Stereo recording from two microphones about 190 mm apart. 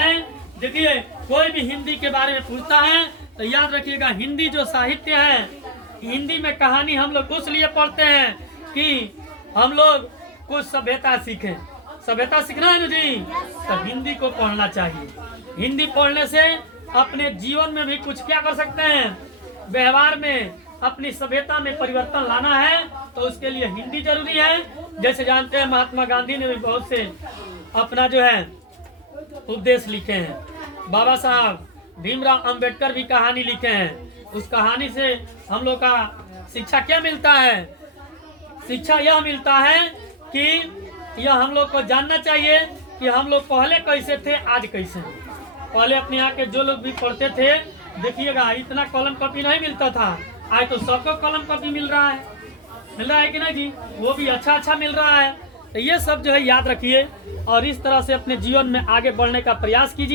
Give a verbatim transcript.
देखिए कोई भी हिंदी के बारे में पूछता है तो याद रखिएगा, हिंदी जो साहित्य है, हिंदी में कहानी हम लोग उस लिए पढ़ते हैं कि हम लोग कुछ सभ्यता सीखें। सभ्यता सीखना है ना जी, तो हिंदी को पढ़ना चाहिए। हिंदी पढ़ने से अपने जीवन में भी कुछ क्या कर सकते हैं, व्यवहार में अपनी सभ्यता में परिवर्तन लाना है, तो उसके लिए हिंदी जरूरी है। जैसे जानते हैं महात्मा गांधी ने भी बहुत से अपना जो है उपदेश लिखे हैं। बाबा साहब भीमराव अंबेडकर भी कहानी लिखे हैं। उस कहानी से हम लोग का शिक्षा क्या मिलता है? शिक्षा यह मिलता है कि यह हम लोग को जानना चाहिए कि हम लोग पहले कैसे थे, आज कैसे हैं। पहले अपने यहाँ के जो लोग भी पढ़ते थे, देखिएगा इतना कलम कॉपी नहीं मिलता था। आज तो सबको कलम कॉपी मिल रहा है, मिल रहा है कि नहीं जी? वो भी अच्छा अच्छा मिल रहा है। तो ये सब जो है याद रखिए और इस तरह से अपने जीवन में आगे बढ़ने का प्रयास कीजिए।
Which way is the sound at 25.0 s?
55° left (ahead or behind).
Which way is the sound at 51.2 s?
55° left (ahead or behind).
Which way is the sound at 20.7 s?
55° left (ahead or behind).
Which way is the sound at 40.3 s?
60° left (ahead or behind).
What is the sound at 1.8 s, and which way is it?
A man's voice, 65° left (ahead or behind).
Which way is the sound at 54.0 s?
55° left (ahead or behind).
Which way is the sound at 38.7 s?
55° left (ahead or behind).